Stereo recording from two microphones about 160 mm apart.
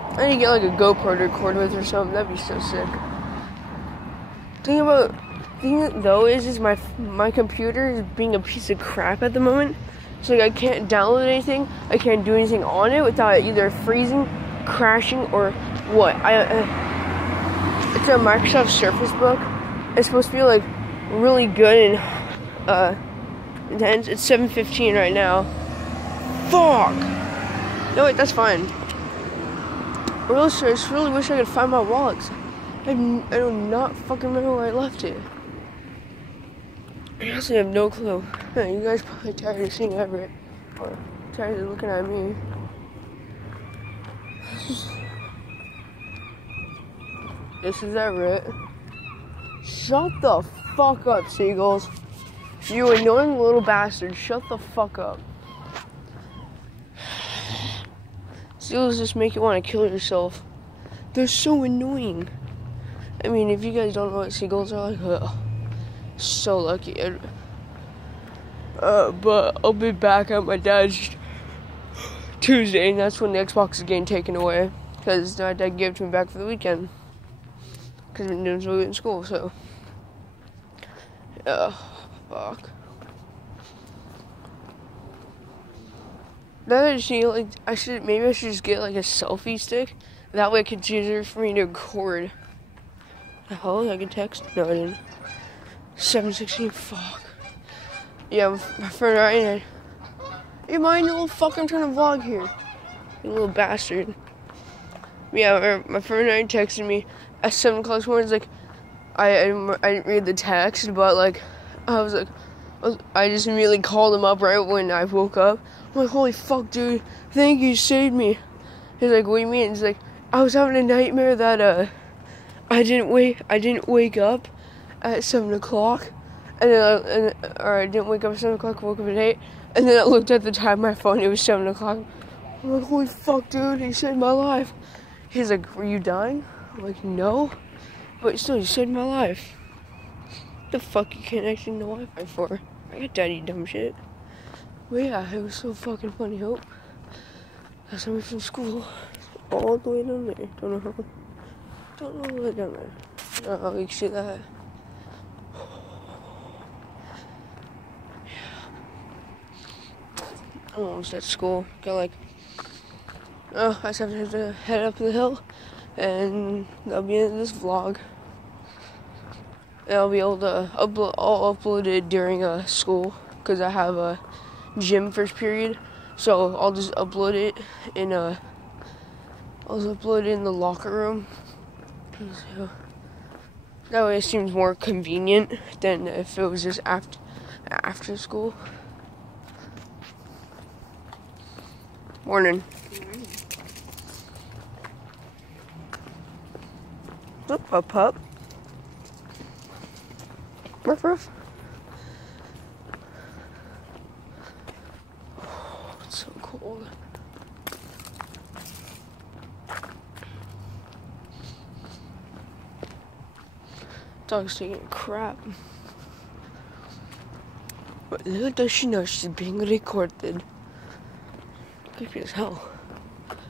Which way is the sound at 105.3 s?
5° left (ahead or behind).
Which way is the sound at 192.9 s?
80° left.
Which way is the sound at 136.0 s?
10° right (ahead or behind).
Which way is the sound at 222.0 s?
Centre (ahead or behind).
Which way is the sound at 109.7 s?
20° left (ahead or behind).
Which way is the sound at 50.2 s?
20° left (ahead or behind).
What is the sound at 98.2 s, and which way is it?
Speech, 5° right (ahead or behind).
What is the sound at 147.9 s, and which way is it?
Speech, 5° left (ahead or behind).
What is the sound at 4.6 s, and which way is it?
Speech, 20° left (ahead or behind).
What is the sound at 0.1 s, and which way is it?
Speech, 20° left (ahead or behind).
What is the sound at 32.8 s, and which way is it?
Speech, centre (ahead or behind).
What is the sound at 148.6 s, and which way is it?
Speech, 30° left (ahead or behind).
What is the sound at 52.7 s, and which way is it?
Speech, centre (ahead or behind).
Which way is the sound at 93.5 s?
5° right (ahead or behind).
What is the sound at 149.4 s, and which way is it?
Speech, 10° left (ahead or behind).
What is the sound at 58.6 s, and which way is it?
Speech, 5° left (ahead or behind).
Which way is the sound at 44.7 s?
20° left (ahead or behind).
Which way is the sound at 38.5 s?
15° left (ahead or behind).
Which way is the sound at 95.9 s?
Centre (ahead or behind).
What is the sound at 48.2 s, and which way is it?
Speech, 30° left (ahead or behind).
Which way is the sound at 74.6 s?
10° left (ahead or behind).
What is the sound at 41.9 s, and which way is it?
Speech, 20° left (ahead or behind).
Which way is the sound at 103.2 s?
5° left (ahead or behind).